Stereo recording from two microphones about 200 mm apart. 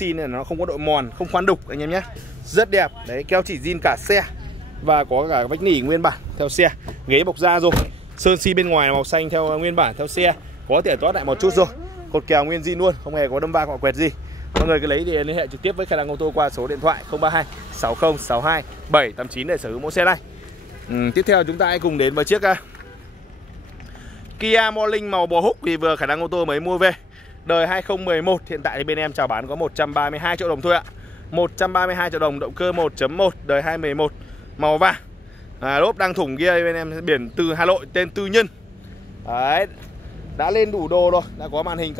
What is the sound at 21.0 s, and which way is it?
Speech, 60° left (ahead or behind).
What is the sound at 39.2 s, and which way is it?
Speech, 15° left (ahead or behind).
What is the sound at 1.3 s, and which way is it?
Speech, 5° left (ahead or behind).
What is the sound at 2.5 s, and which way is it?
Speech, 15° right (ahead or behind).